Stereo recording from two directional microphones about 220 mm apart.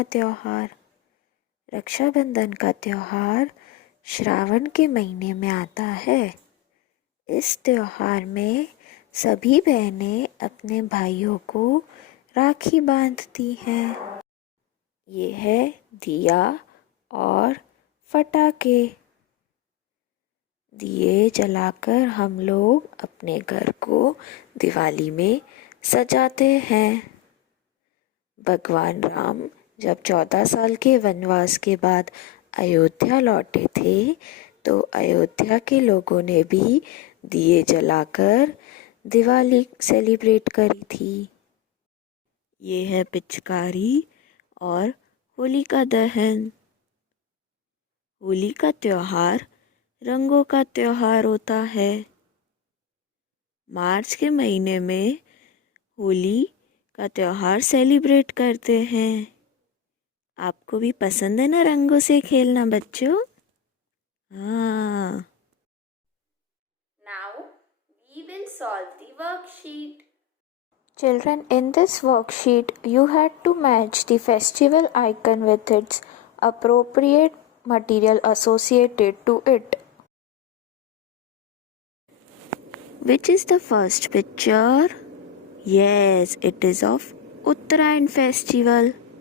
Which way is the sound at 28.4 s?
45° left (ahead or behind).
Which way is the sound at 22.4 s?
40° left (ahead or behind).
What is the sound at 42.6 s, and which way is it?
Speech, 40° left (ahead or behind).